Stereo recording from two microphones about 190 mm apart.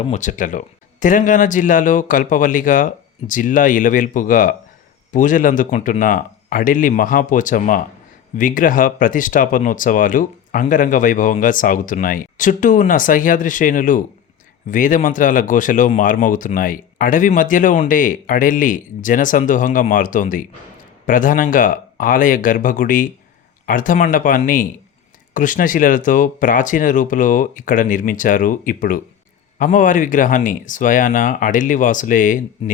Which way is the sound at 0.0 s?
40° left (ahead or behind).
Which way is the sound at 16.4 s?
45° left (ahead or behind).